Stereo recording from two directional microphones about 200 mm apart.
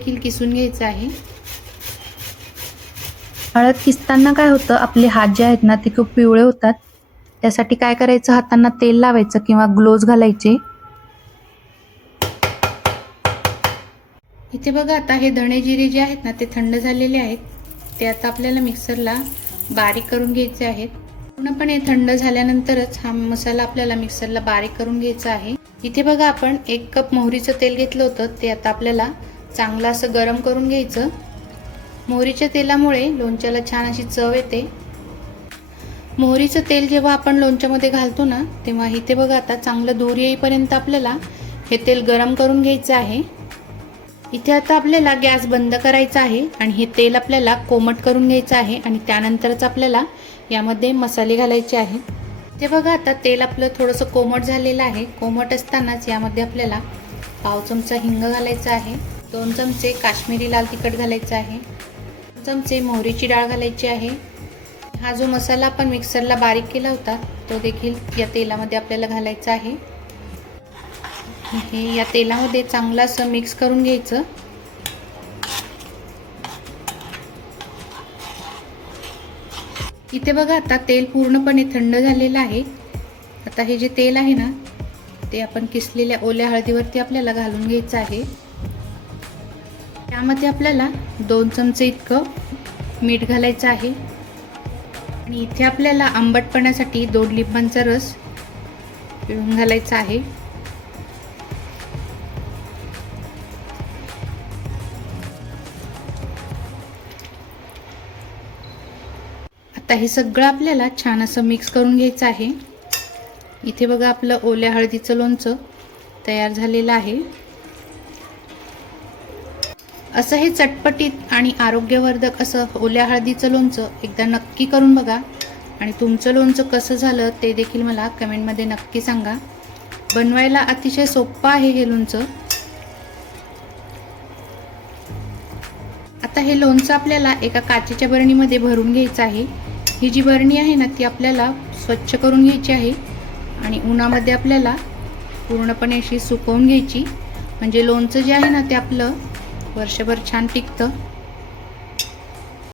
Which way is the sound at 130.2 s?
50° left (ahead or behind).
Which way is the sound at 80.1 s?
50° left (ahead or behind).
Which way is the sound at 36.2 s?
35° left (ahead or behind).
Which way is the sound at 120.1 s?
45° left (ahead or behind).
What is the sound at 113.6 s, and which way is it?
A woman's voice, 50° left (ahead or behind).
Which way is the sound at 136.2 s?
50° left (ahead or behind).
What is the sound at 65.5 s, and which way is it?
A woman's voice, 40° left (ahead or behind).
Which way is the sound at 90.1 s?
50° left (ahead or behind).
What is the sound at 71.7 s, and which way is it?
A woman's voice, 40° left (ahead or behind).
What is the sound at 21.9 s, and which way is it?
A woman's voice, 45° left (ahead or behind).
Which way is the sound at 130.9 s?
45° left (ahead or behind).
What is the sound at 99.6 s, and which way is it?
A woman's voice, 50° left (ahead or behind).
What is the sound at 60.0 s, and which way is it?
A woman's voice, 35° left (ahead or behind).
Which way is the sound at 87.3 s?
45° left (ahead or behind).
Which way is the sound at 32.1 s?
40° left (ahead or behind).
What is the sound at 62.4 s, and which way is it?
A woman's voice, 35° left (ahead or behind).